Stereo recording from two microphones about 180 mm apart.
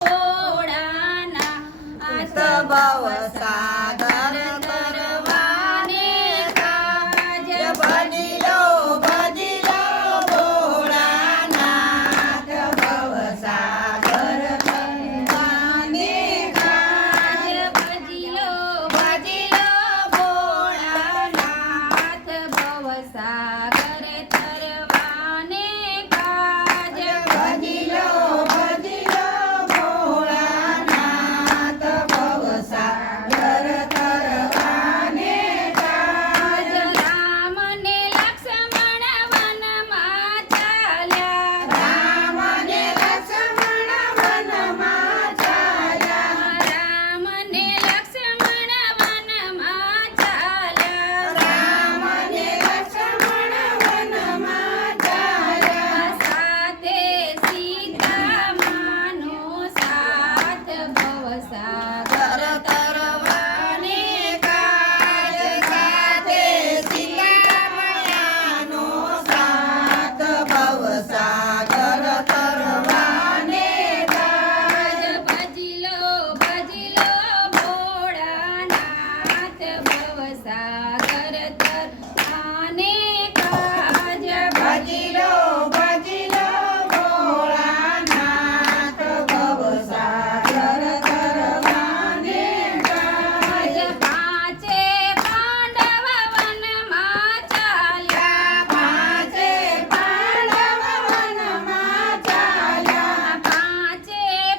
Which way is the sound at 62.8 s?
90° right.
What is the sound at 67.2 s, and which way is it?
Child singing, 45° right (ahead or behind).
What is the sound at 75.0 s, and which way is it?
Hands, 70° right (ahead or behind).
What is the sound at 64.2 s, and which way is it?
Carnatic music, 75° right (ahead or behind).